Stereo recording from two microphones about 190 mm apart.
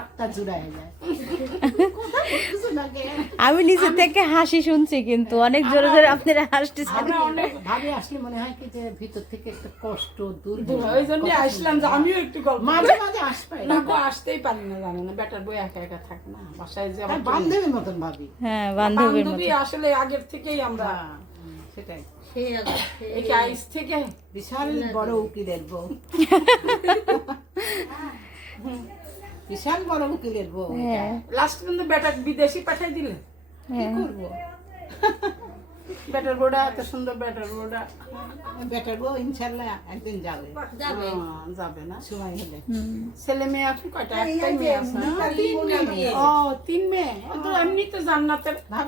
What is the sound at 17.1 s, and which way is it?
A woman's voice, 15° left (ahead or behind).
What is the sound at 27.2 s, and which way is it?
Laughter, 20° left (ahead or behind).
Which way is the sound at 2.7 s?
15° left (ahead or behind).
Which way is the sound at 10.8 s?
20° right (ahead or behind).